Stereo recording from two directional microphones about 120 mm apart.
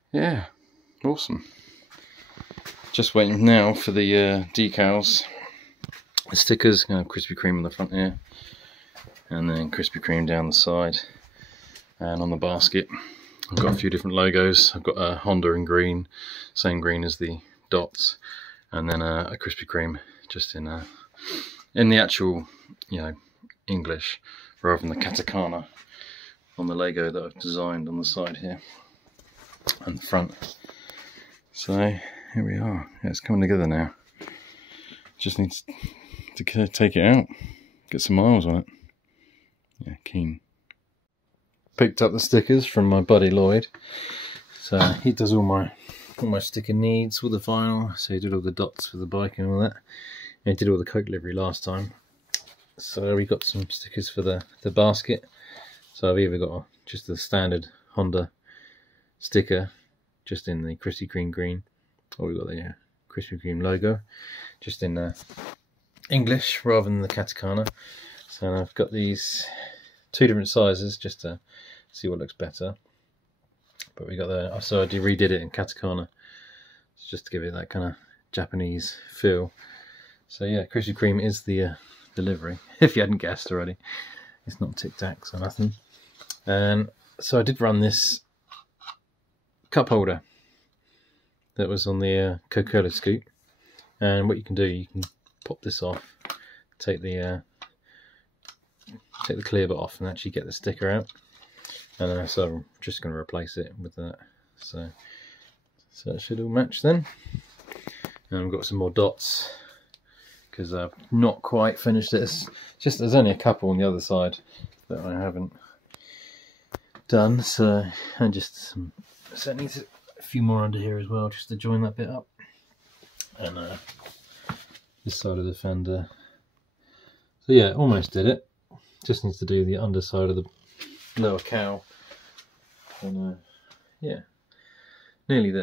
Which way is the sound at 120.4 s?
50° left (ahead or behind).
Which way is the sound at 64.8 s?
10° left (ahead or behind).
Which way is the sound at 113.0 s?
35° left (ahead or behind).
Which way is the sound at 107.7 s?
20° left (ahead or behind).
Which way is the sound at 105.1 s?
35° left (ahead or behind).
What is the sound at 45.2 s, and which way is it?
Speech, 20° left (ahead or behind).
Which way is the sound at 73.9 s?
5° left (ahead or behind).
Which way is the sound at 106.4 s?
15° left (ahead or behind).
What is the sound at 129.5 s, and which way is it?
Speech, 45° left (ahead or behind).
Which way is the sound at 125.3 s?
50° left (ahead or behind).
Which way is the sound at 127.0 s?
45° left (ahead or behind).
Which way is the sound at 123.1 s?
55° left (ahead or behind).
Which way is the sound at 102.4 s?
20° left (ahead or behind).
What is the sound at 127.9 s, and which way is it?
Speech, 40° left (ahead or behind).